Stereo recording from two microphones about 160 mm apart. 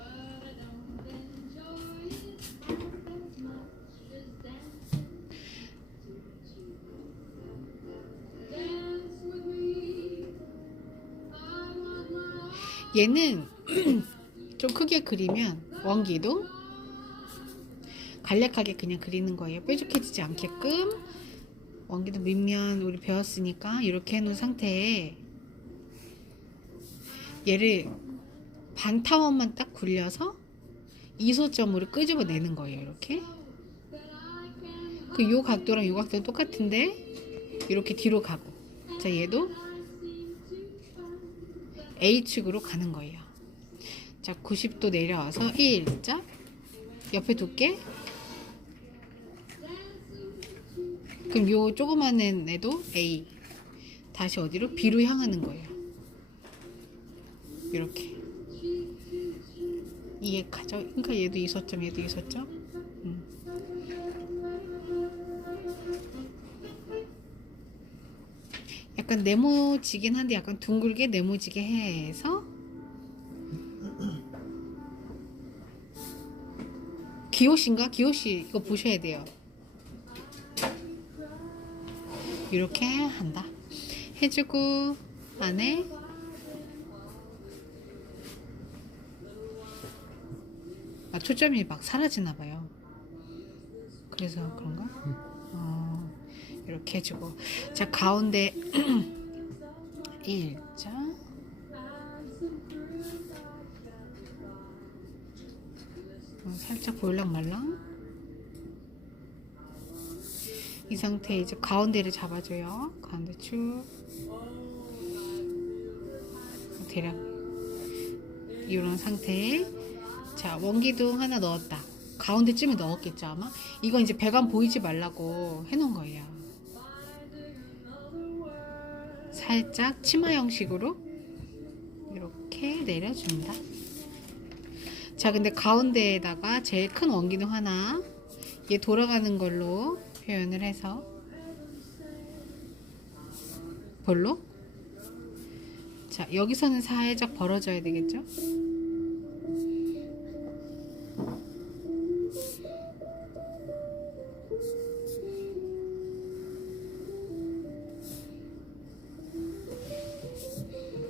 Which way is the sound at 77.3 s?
35° left (ahead or behind).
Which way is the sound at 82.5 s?
30° left (ahead or behind).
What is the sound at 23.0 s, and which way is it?
A woman's voice, 35° left (ahead or behind).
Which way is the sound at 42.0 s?
35° left (ahead or behind).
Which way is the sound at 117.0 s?
40° left (ahead or behind).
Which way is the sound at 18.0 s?
35° left (ahead or behind).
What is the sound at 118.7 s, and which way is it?
Speech, 40° left (ahead or behind).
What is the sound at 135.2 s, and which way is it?
Speech, 40° left (ahead or behind).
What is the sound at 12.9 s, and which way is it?
Speech, 35° left (ahead or behind).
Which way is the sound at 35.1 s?
35° left (ahead or behind).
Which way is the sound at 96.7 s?
35° left (ahead or behind).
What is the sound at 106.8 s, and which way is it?
A woman's voice, 35° left (ahead or behind).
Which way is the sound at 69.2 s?
35° left (ahead or behind).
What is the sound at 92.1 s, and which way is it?
A woman's voice, 35° left (ahead or behind).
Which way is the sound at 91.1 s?
30° left (ahead or behind).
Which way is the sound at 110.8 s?
35° left (ahead or behind).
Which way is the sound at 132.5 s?
40° left (ahead or behind).